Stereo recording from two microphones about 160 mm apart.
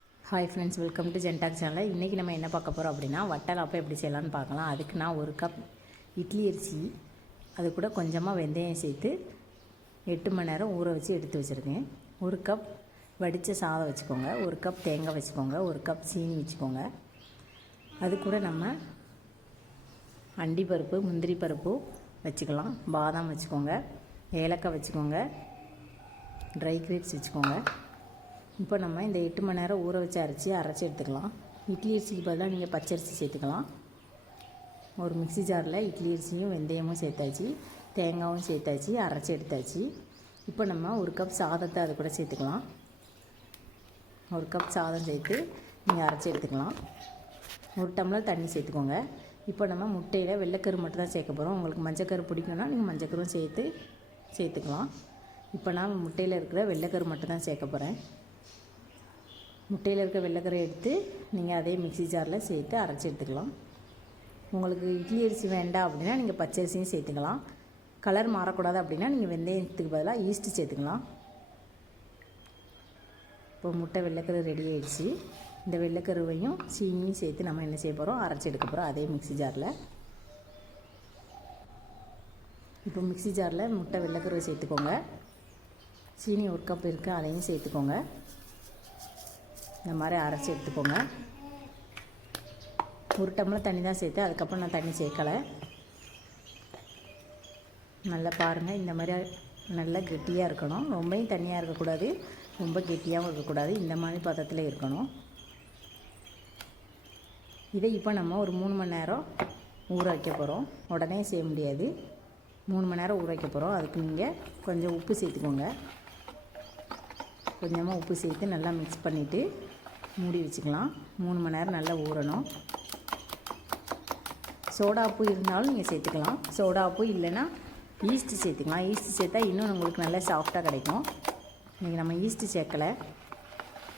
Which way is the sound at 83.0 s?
20° right (ahead or behind).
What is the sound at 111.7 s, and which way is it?
Speech, 20° right (ahead or behind).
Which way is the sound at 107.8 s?
20° right (ahead or behind).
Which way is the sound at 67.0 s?
15° right (ahead or behind).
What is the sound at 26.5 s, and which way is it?
A woman's voice, 15° right (ahead or behind).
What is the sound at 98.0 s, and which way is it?
A woman's voice, 20° right (ahead or behind).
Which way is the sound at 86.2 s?
20° right (ahead or behind).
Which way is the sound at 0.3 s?
15° right (ahead or behind).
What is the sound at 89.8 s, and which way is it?
A woman's voice, 20° right (ahead or behind).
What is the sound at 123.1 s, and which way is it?
Typewriter, 10° right (ahead or behind).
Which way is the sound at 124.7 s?
15° right (ahead or behind).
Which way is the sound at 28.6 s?
15° right (ahead or behind).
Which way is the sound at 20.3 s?
10° right (ahead or behind).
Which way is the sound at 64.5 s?
20° right (ahead or behind).